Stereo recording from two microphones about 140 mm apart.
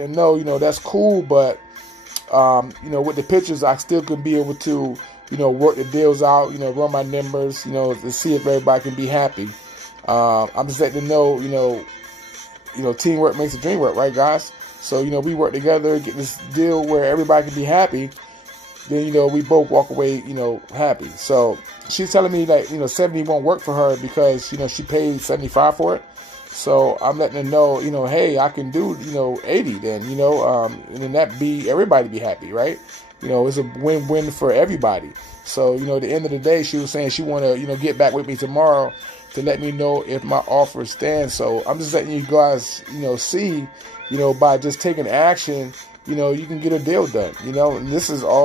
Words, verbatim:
And no, you know, that's cool, but, um, you know, with the pitchers, I still can be able to, you know, work the deals out, you know, run my numbers, you know, to see if everybody can be happy. Uh, I'm just letting them know, you know, you know, teamwork makes the dream work, right, guys? So, you know, we work together, get this deal where everybody can be happy. Then, you know, we both walk away, you know, happy. So she's telling me that, you know, seventy won't work for her because, you know, she paid seventy-five for it. So I'm letting her know, you know, hey, I can do, you know, eighty then, you know, um, and then that be everybody be happy, right? You know, it's a win-win for everybody. So, you know, at the end of the day, she was saying she want to, you know, get back with me tomorrow to let me know if my offer stands. So I'm just letting you guys, you know, see, you know, by just taking action, you know, you can get a deal done, you know, and this is all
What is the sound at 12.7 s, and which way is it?
Speech, 35° right (ahead or behind).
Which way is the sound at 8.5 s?
50° right (ahead or behind).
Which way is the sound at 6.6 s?
35° right (ahead or behind).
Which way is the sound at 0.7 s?
30° right (ahead or behind).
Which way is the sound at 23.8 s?
55° right (ahead or behind).